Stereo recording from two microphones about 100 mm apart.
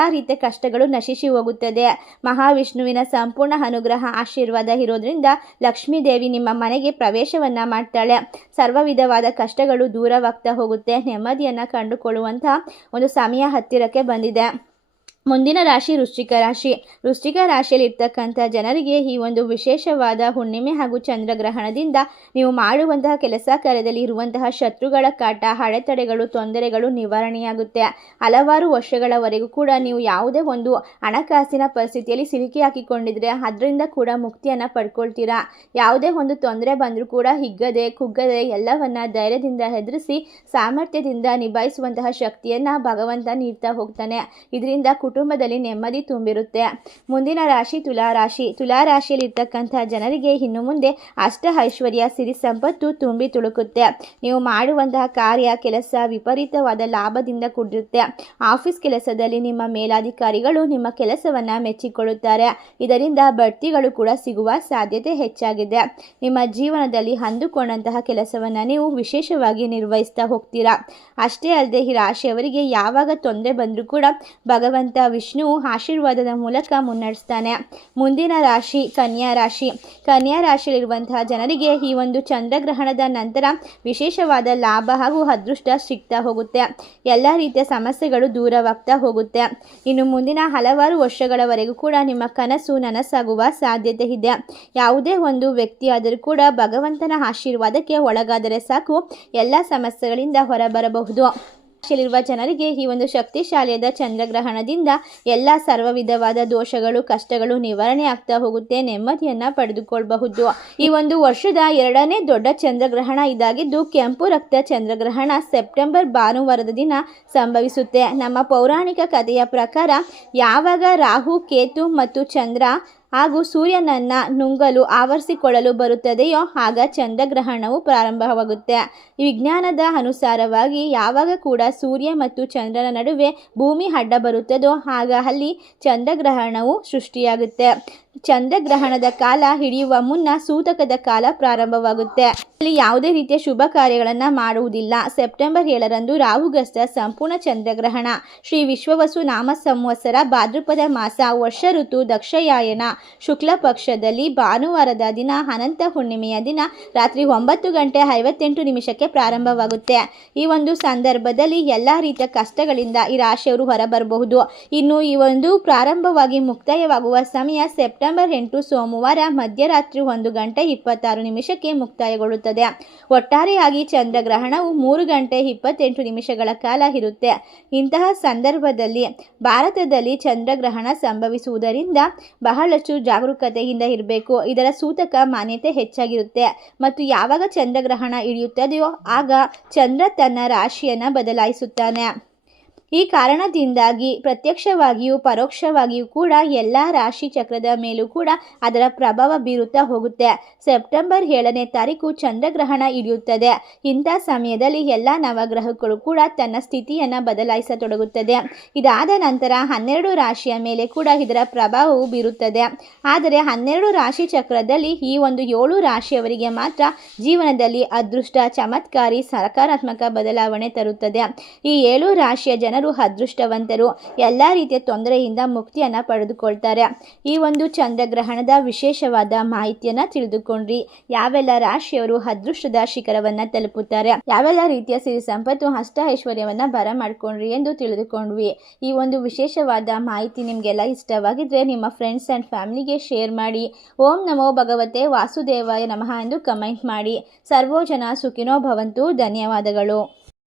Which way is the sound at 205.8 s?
10° left (ahead or behind).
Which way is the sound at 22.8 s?
10° right (ahead or behind).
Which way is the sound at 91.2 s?
5° right (ahead or behind).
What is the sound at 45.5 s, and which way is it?
A woman's voice, 10° right (ahead or behind).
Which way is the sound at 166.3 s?
5° right (ahead or behind).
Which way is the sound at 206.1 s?
Centre (ahead or behind).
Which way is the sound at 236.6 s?
10° left (ahead or behind).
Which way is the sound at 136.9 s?
15° left (ahead or behind).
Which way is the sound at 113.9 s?
Centre (ahead or behind).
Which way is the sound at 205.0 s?
Centre (ahead or behind).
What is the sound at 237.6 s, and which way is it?
A woman's voice, 10° left (ahead or behind).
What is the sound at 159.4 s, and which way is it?
A woman's voice, centre (ahead or behind).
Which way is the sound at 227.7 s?
Centre (ahead or behind).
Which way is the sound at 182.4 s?
5° right (ahead or behind).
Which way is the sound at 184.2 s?
5° right (ahead or behind).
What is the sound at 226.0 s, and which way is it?
A woman's voice, 5° left (ahead or behind).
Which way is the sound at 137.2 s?
Centre (ahead or behind).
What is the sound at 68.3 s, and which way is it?
A woman's voice, centre (ahead or behind).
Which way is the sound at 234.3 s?
15° left (ahead or behind).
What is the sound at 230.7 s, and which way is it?
A woman's voice, 15° right (ahead or behind).